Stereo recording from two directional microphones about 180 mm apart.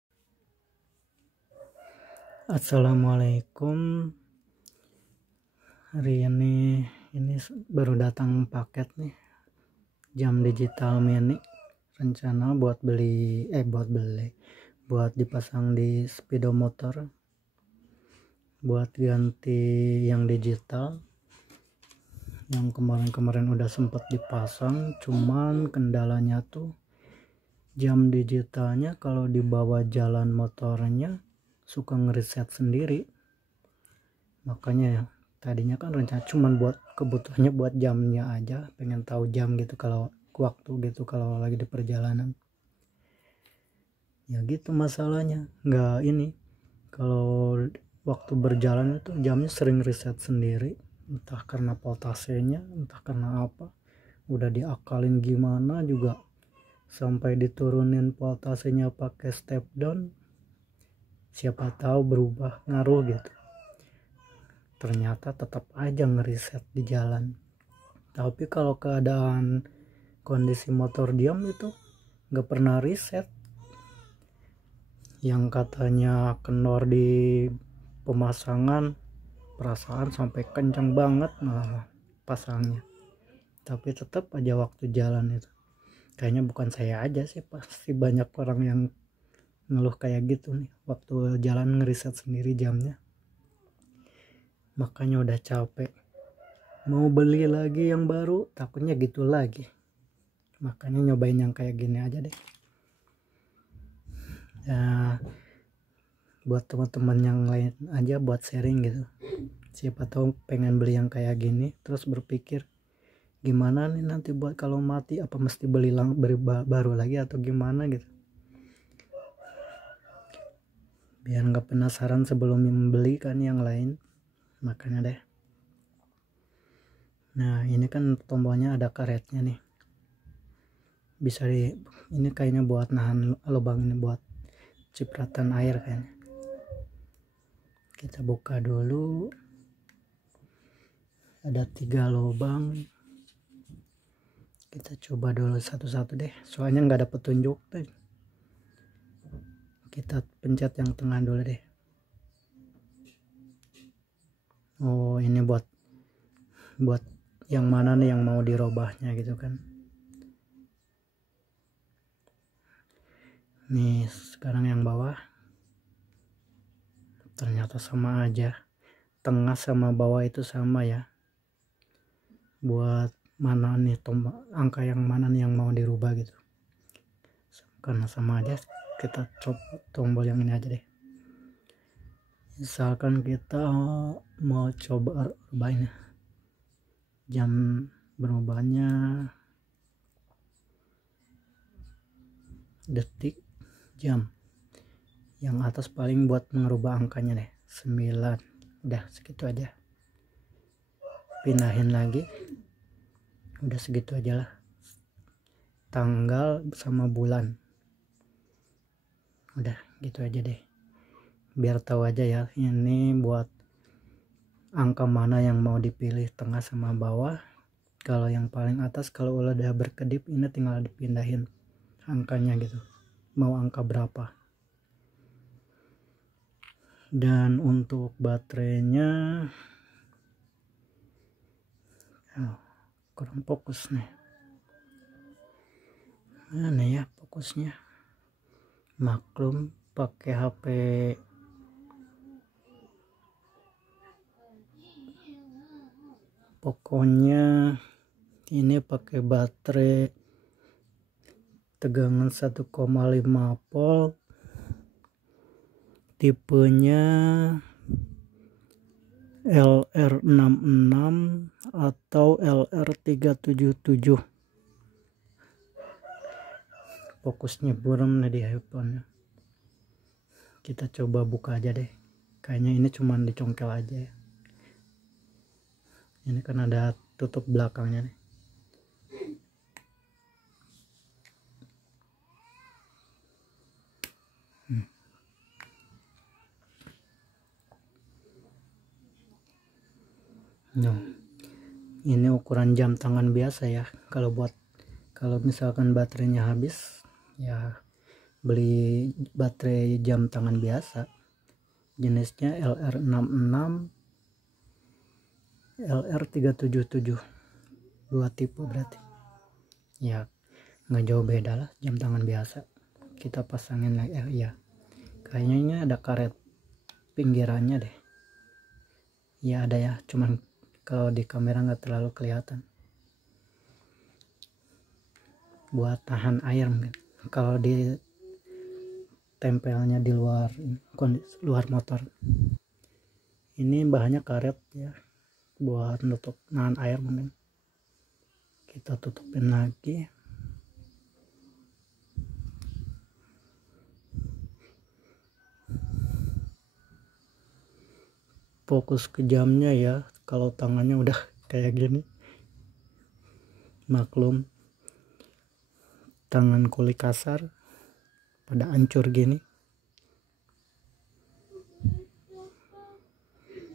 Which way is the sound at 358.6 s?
40° right (ahead or behind).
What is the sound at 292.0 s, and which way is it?
Speech, centre (ahead or behind).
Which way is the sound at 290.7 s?
Centre (ahead or behind).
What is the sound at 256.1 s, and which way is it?
Mantra, 50° right (ahead or behind).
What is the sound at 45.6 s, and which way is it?
Speech, centre (ahead or behind).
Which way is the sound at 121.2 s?
Centre (ahead or behind).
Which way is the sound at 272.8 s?
5° left (ahead or behind).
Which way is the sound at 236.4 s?
Centre (ahead or behind).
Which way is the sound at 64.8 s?
10° right (ahead or behind).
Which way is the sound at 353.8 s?
35° right (ahead or behind).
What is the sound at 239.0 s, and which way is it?
Speech, 5° right (ahead or behind).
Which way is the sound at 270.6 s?
Centre (ahead or behind).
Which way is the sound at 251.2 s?
15° right (ahead or behind).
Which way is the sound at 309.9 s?
5° right (ahead or behind).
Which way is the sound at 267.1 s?
5° right (ahead or behind).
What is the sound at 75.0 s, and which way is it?
Speech, 5° left (ahead or behind).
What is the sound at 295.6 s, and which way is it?
Speech, centre (ahead or behind).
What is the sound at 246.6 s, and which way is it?
Speech, 15° right (ahead or behind).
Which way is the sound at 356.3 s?
45° right (ahead or behind).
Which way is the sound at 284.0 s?
5° right (ahead or behind).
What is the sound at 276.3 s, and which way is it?
Speech, centre (ahead or behind).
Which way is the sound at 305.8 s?
10° left (ahead or behind).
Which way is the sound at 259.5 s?
50° right (ahead or behind).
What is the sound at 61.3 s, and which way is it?
Speech, 10° right (ahead or behind).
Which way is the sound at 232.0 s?
5° right (ahead or behind).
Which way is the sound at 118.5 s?
5° left (ahead or behind).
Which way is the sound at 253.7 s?
30° right (ahead or behind).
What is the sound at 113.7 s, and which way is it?
Speech, 5° right (ahead or behind).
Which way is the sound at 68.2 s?
5° right (ahead or behind).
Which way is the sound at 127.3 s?
Centre (ahead or behind).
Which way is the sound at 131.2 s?
Centre (ahead or behind).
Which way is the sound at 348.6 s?
20° right (ahead or behind).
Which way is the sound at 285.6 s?
10° right (ahead or behind).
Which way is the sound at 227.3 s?
Centre (ahead or behind).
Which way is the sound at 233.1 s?
Centre (ahead or behind).